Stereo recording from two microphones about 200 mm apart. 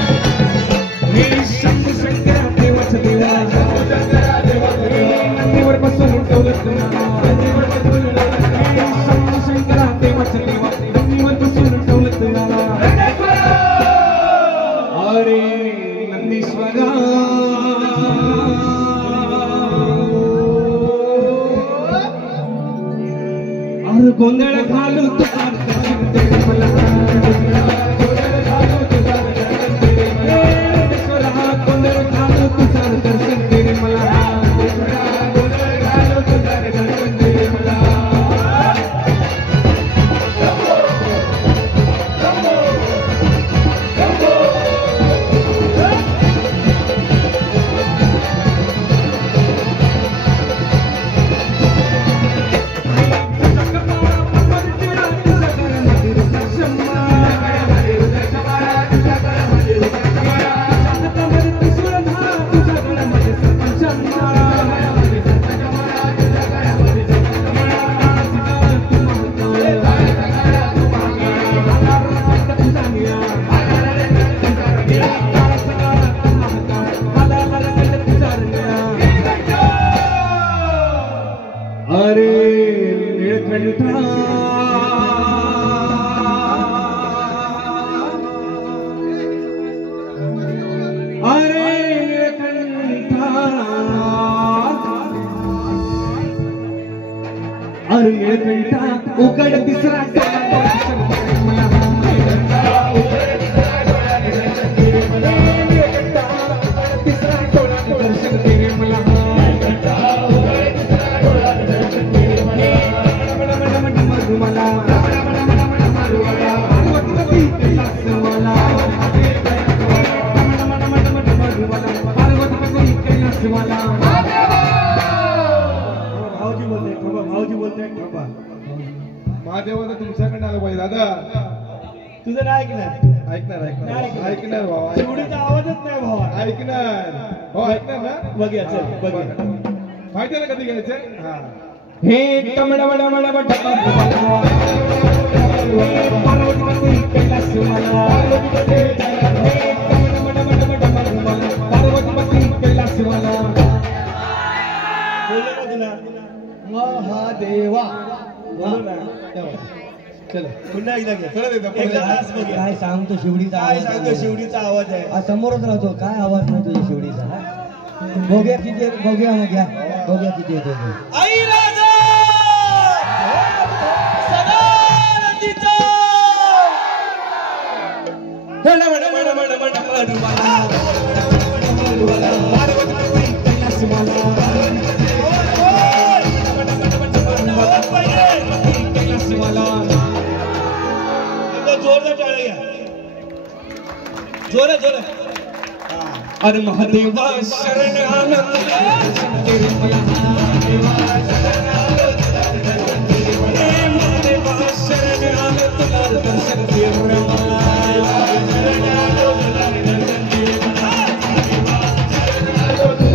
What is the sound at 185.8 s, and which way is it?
Music, 25° right (ahead or behind).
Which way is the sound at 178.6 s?
25° right (ahead or behind).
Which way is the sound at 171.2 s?
30° right (ahead or behind).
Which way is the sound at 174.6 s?
25° right (ahead or behind).